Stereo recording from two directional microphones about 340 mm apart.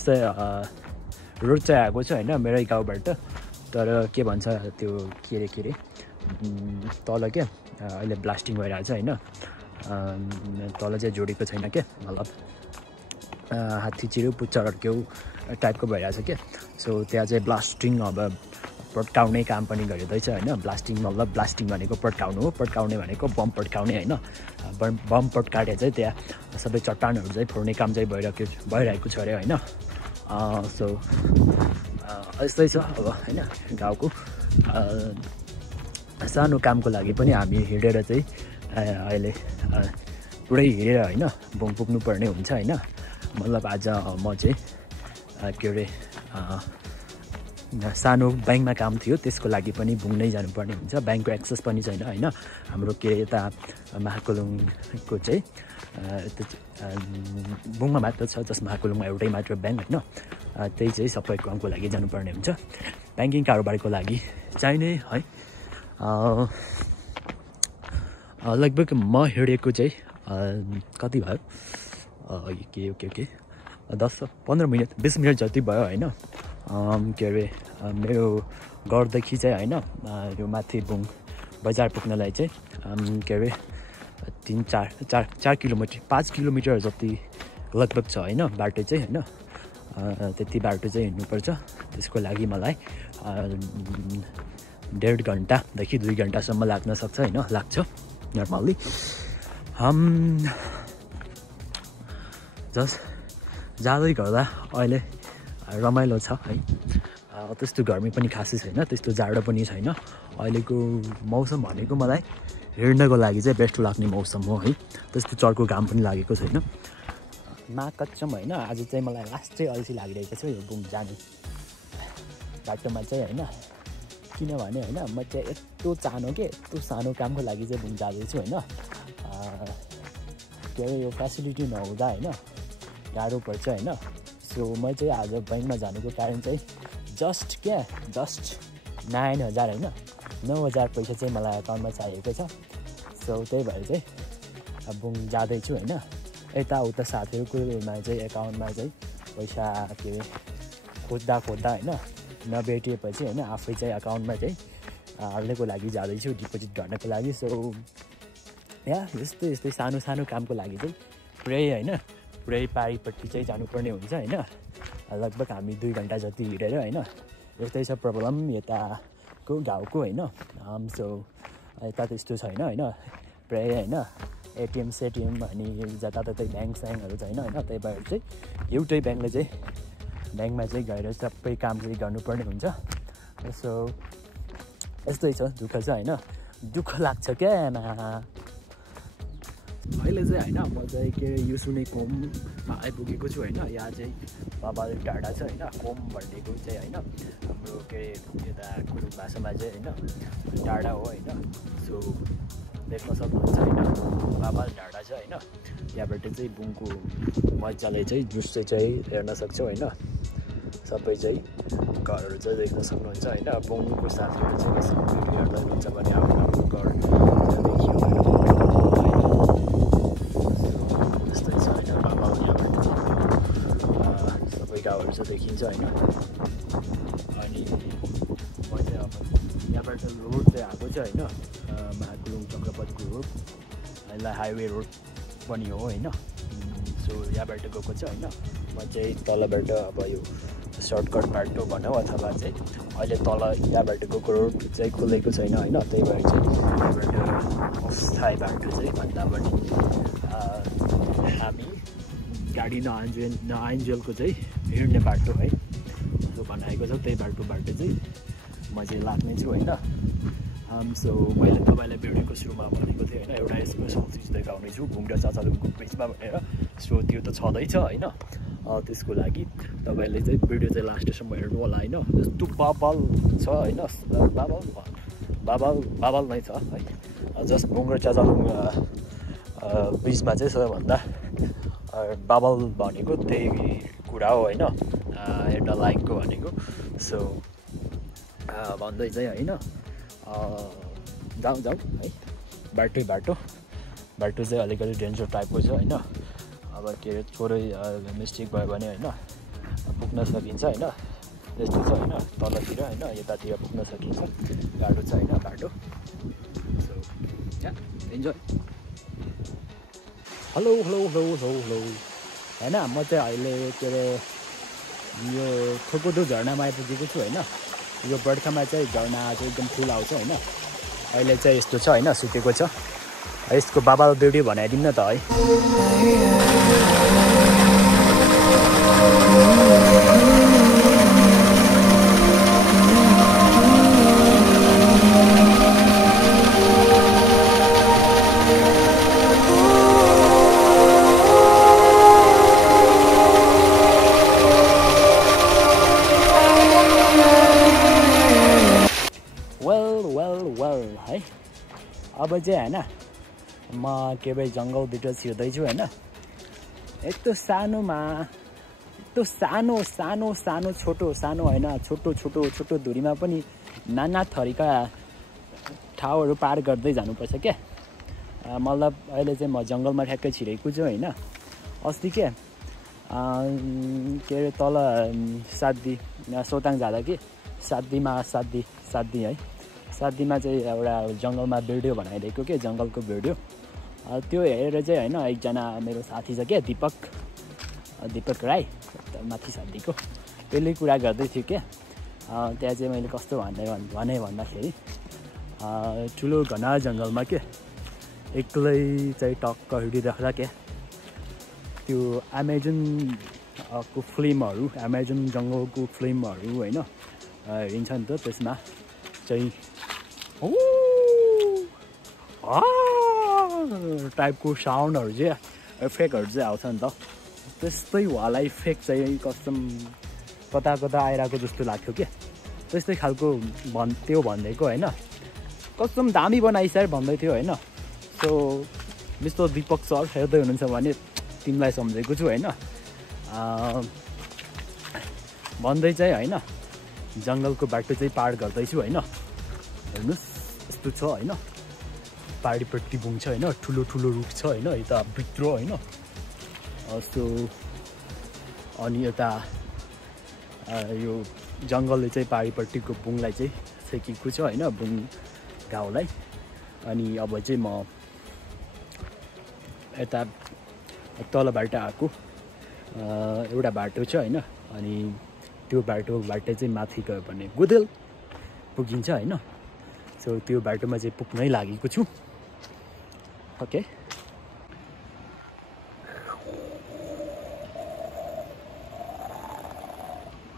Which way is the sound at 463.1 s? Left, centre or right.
Centre.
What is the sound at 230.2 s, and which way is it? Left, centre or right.
Speech, centre.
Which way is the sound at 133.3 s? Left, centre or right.
Centre.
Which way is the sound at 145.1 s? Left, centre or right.
Centre.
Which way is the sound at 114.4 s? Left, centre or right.
Centre.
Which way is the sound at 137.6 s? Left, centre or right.
Centre.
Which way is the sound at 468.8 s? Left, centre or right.
Centre.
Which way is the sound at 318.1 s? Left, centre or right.
Left.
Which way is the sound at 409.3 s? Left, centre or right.
Centre.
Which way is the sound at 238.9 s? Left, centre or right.
Left.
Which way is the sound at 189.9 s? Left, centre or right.
Centre.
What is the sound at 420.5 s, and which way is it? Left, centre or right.
Speech, centre.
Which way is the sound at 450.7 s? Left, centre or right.
Centre.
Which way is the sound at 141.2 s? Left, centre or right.
Centre.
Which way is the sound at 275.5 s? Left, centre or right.
Centre.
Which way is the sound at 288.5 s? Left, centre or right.
Centre.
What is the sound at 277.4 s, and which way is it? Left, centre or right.
Speech, left.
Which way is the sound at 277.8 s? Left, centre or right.
Centre.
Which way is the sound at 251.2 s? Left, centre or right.
Left.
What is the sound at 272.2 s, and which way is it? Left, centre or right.
Speech, centre.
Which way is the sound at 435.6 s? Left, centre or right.
Centre.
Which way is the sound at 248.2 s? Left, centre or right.
Centre.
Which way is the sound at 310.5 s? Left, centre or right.
Left.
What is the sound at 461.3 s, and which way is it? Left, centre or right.
Speech, centre.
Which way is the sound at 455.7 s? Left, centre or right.
Centre.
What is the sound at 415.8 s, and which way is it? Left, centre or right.
Speech, centre.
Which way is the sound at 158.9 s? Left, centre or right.
Centre.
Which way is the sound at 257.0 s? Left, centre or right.
Centre.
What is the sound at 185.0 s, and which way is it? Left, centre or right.
Speech, centre.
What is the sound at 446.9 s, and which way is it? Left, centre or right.
Speech, centre.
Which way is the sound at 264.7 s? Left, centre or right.
Centre.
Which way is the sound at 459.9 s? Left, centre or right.
Centre.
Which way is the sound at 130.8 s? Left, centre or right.
Centre.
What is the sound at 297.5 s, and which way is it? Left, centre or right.
Speech, centre.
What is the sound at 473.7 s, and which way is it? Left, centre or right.
Speech, centre.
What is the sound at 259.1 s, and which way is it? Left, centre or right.
Speech, centre.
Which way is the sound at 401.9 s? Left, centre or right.
Centre.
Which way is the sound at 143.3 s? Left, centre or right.
Centre.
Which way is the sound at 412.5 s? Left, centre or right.
Centre.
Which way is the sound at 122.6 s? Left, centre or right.
Centre.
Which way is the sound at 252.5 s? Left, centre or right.
Centre.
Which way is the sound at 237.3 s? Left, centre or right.
Centre.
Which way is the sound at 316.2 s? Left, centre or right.
Left.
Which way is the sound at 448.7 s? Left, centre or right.
Centre.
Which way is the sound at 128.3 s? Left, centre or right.
Centre.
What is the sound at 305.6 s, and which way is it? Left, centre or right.
Speech, centre.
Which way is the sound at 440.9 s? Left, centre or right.
Centre.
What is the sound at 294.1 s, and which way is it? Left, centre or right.
Speech, centre.